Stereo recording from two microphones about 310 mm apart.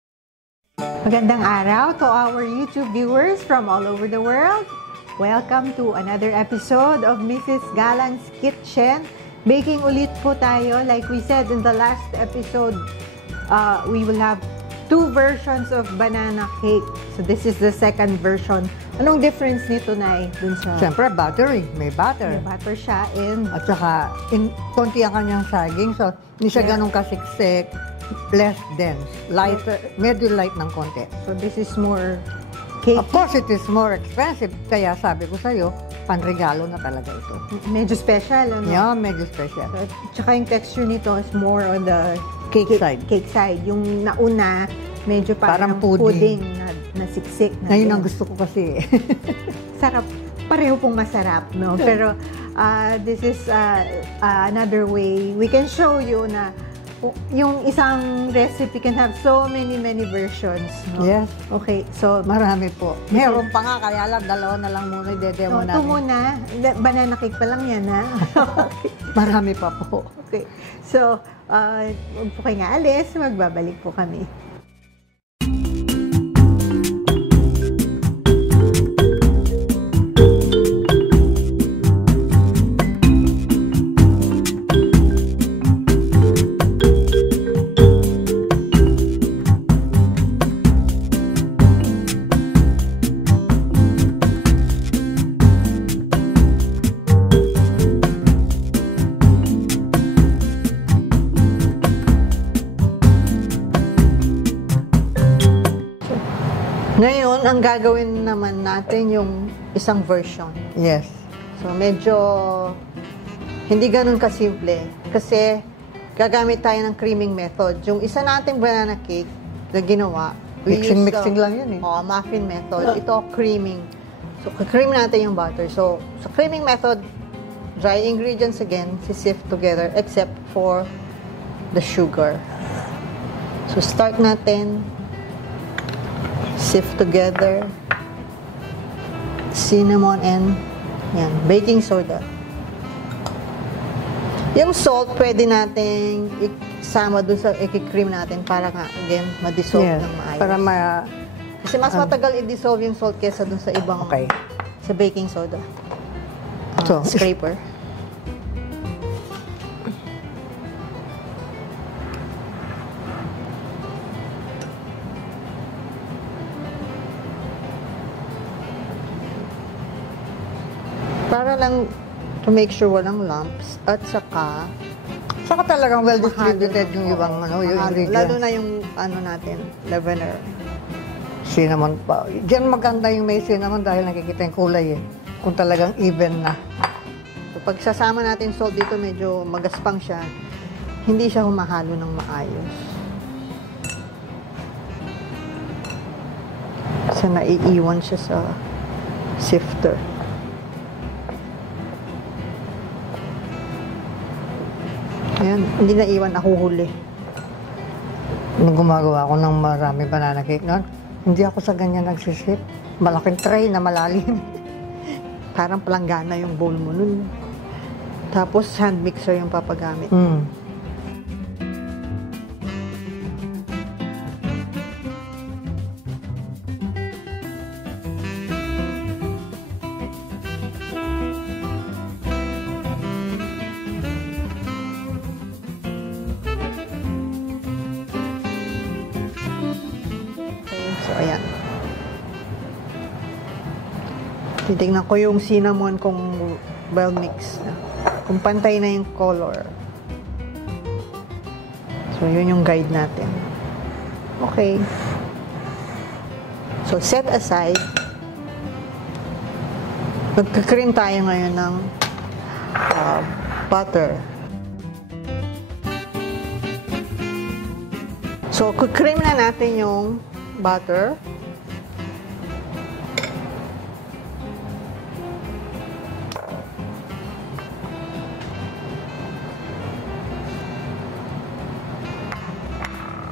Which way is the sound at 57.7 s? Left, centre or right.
Right.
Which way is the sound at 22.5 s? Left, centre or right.
Right.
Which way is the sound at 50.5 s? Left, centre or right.
Right.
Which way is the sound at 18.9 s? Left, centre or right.
Right.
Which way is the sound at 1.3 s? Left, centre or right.
Right.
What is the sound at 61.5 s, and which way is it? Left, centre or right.
A woman's voice, right.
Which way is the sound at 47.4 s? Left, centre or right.
Right.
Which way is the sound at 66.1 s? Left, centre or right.
Right.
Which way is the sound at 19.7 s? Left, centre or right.
Right.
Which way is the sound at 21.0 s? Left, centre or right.
Left.